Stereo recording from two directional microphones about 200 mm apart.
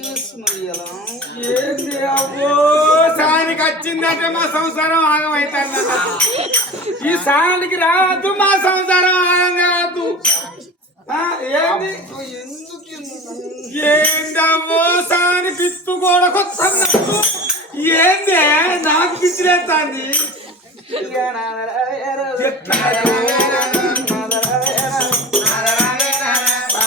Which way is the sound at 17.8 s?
10° left (ahead or behind).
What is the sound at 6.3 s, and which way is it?
Speech, 30° right (ahead or behind).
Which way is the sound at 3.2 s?
5° left (ahead or behind).